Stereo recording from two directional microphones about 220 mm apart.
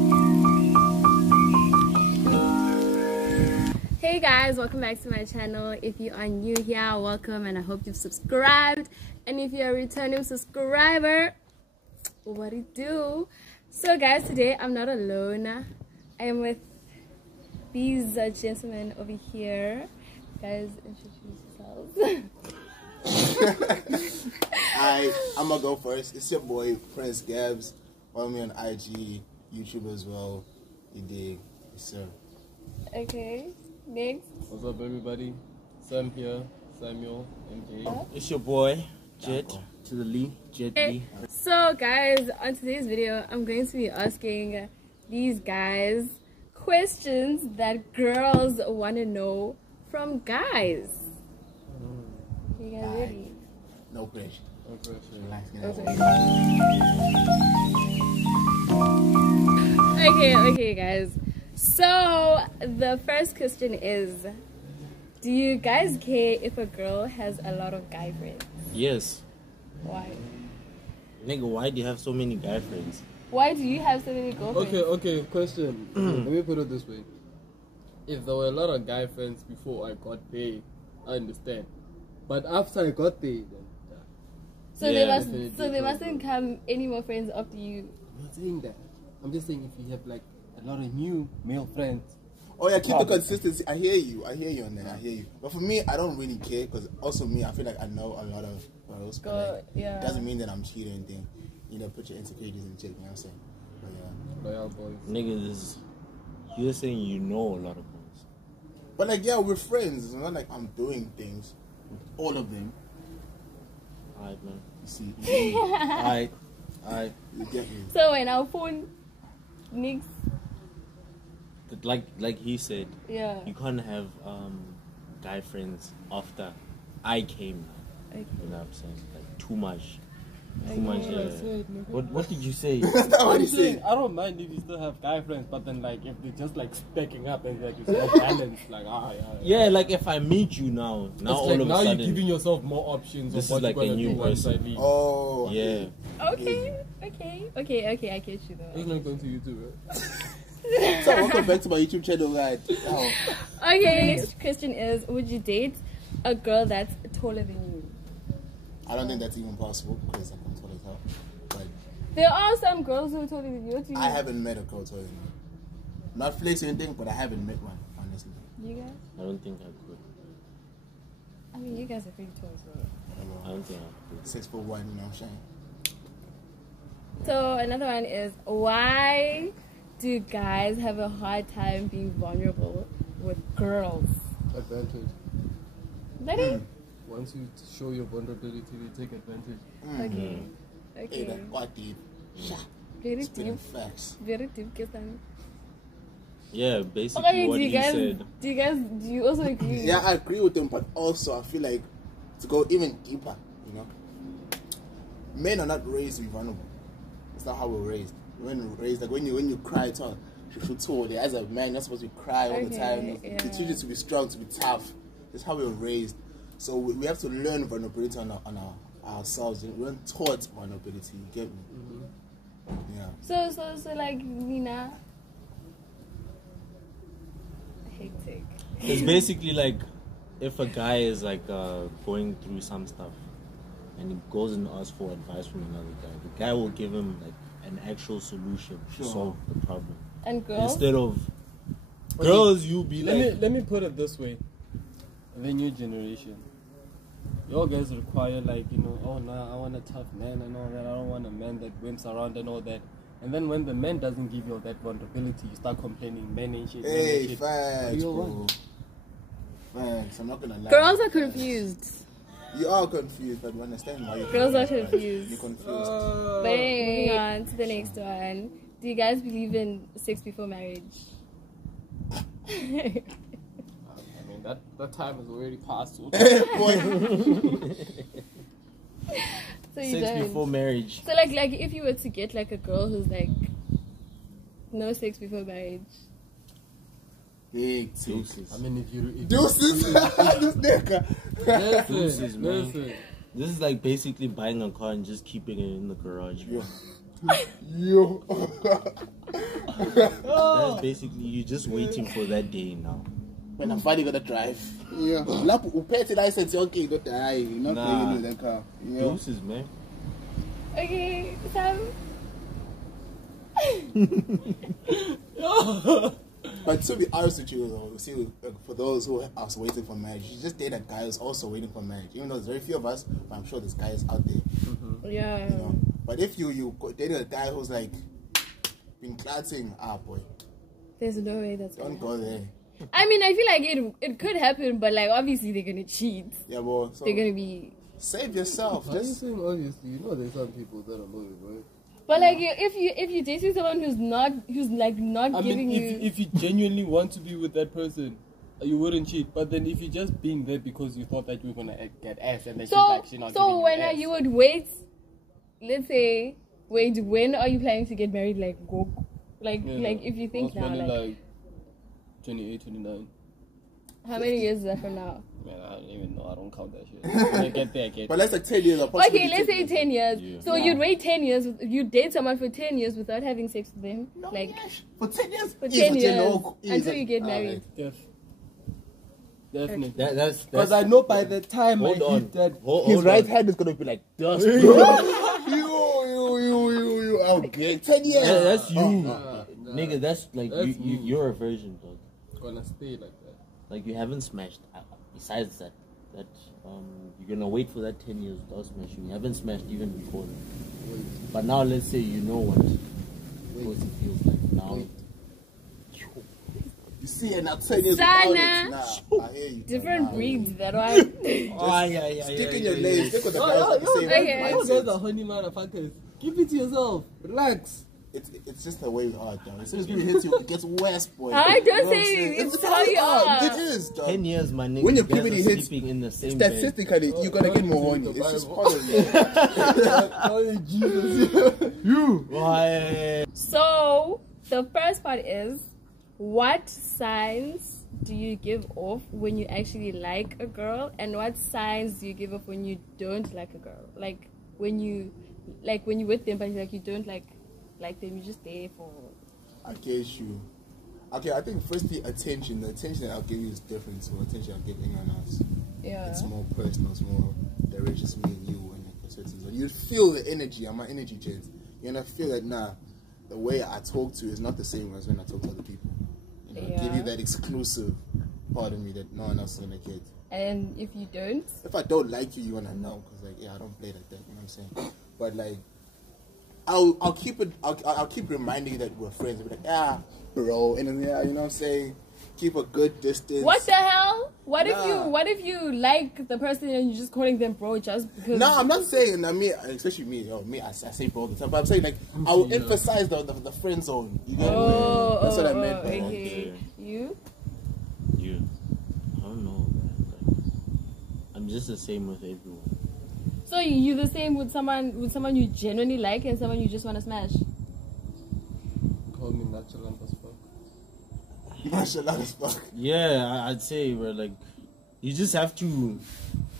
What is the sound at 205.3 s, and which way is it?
A man's voice, 20° left (ahead or behind).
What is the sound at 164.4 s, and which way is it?
Speech, 20° left (ahead or behind).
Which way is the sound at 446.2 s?
5° left (ahead or behind).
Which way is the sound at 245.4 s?
20° right (ahead or behind).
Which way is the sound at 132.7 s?
15° left (ahead or behind).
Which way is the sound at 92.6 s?
20° left (ahead or behind).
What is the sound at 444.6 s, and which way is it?
Speech, 5° left (ahead or behind).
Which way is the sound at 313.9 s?
5° right (ahead or behind).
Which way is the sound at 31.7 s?
20° left (ahead or behind).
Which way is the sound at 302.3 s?
5° right (ahead or behind).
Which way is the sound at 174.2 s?
20° left (ahead or behind).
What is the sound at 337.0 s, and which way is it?
A woman's voice, 5° left (ahead or behind).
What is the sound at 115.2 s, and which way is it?
Speech, 5° left (ahead or behind).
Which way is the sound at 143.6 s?
5° right (ahead or behind).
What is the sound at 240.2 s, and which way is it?
Speech, 5° left (ahead or behind).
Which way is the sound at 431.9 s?
5° right (ahead or behind).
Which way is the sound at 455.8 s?
15° left (ahead or behind).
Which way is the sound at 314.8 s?
20° right (ahead or behind).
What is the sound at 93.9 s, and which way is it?
A man's voice, 20° left (ahead or behind).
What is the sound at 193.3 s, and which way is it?
A man's voice, 20° left (ahead or behind).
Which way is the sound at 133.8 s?
20° right (ahead or behind).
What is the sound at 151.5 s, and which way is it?
Speech, 20° left (ahead or behind).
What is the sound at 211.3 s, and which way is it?
A man's voice, 20° left (ahead or behind).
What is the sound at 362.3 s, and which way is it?
Speech, 25° right (ahead or behind).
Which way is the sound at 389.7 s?
5° right (ahead or behind).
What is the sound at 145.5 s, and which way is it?
Speech, centre (ahead or behind).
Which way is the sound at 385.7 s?
30° left (ahead or behind).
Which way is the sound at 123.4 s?
5° right (ahead or behind).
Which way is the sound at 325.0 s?
10° left (ahead or behind).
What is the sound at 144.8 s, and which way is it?
A woman's voice, 20° left (ahead or behind).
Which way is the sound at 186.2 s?
5° left (ahead or behind).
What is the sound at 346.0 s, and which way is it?
Speech, 25° right (ahead or behind).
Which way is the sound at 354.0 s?
5° left (ahead or behind).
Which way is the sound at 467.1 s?
20° left (ahead or behind).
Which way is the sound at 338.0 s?
20° left (ahead or behind).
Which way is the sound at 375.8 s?
Centre (ahead or behind).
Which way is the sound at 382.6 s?
5° right (ahead or behind).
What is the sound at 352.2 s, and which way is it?
Speech, 20° right (ahead or behind).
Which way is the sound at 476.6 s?
20° left (ahead or behind).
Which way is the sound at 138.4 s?
20° right (ahead or behind).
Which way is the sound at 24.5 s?
15° left (ahead or behind).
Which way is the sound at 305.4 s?
25° left (ahead or behind).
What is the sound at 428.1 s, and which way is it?
Chuckle, 20° right (ahead or behind).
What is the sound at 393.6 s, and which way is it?
Speech, 5° right (ahead or behind).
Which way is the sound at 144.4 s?
20° right (ahead or behind).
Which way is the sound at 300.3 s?
20° right (ahead or behind).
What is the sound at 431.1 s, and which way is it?
Chuckle, 20° right (ahead or behind).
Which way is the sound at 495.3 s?
20° left (ahead or behind).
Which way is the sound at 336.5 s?
20° left (ahead or behind).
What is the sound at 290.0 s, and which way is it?
Speech, 40° left (ahead or behind).